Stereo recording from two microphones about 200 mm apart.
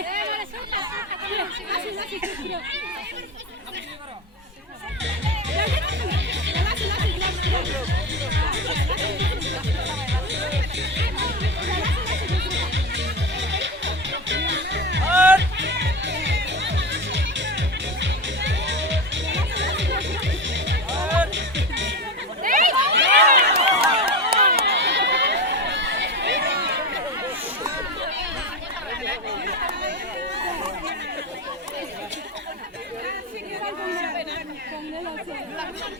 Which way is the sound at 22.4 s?
40° right (ahead or behind).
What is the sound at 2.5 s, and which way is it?
Speech, 65° right (ahead or behind).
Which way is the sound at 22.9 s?
60° right (ahead or behind).